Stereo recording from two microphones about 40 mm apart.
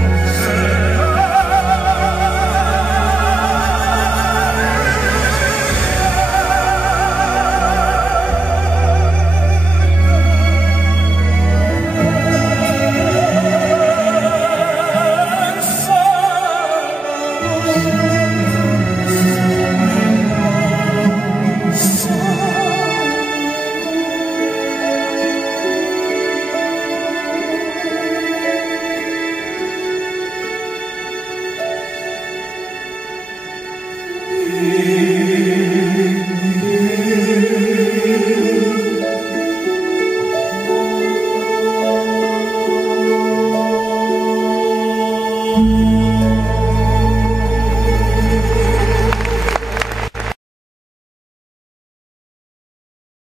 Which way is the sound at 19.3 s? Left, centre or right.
Centre.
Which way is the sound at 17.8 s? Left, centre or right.
Left.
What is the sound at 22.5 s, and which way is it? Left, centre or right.
Music, left.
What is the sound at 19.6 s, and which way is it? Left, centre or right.
Music, centre.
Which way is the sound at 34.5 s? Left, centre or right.
Left.